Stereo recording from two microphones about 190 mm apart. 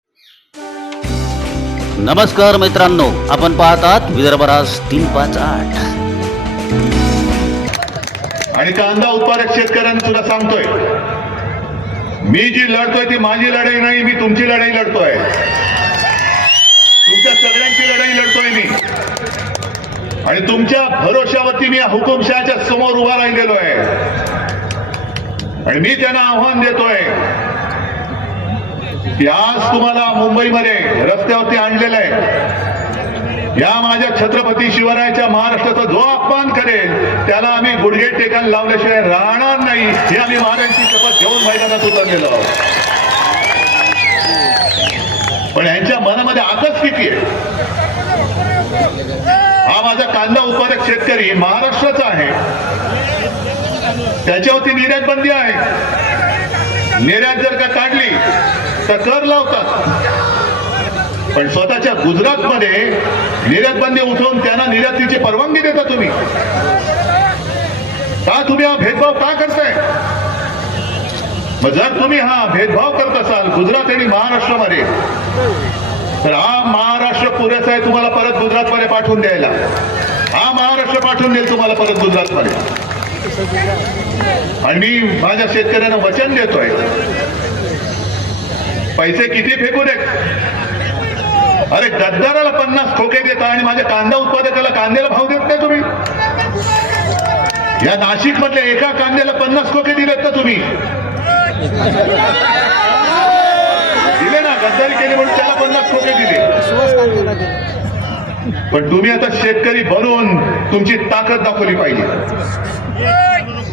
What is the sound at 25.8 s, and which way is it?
A man's voice, 45° left (ahead or behind).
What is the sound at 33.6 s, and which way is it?
A man's voice, 45° left (ahead or behind).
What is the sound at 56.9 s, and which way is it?
A man's voice, 50° left (ahead or behind).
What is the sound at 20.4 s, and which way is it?
A man's voice, 45° left (ahead or behind).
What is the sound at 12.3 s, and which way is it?
A man's voice, 45° left (ahead or behind).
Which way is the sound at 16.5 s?
90° right.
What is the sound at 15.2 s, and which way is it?
Run, 45° right (ahead or behind).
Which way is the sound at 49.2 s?
50° left (ahead or behind).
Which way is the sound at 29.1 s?
45° left (ahead or behind).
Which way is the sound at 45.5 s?
45° left (ahead or behind).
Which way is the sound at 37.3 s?
45° left (ahead or behind).